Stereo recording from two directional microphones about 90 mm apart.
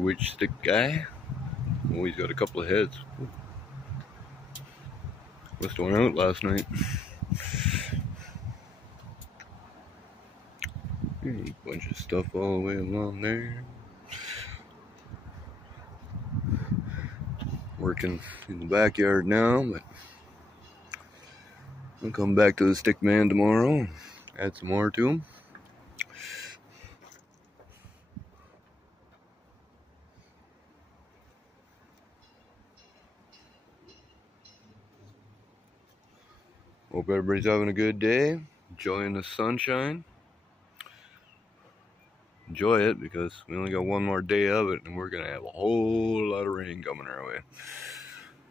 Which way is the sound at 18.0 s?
15° right (ahead or behind).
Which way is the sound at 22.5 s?
35° right (ahead or behind).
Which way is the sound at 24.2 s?
20° right (ahead or behind).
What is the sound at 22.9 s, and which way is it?
Speech, 15° right (ahead or behind).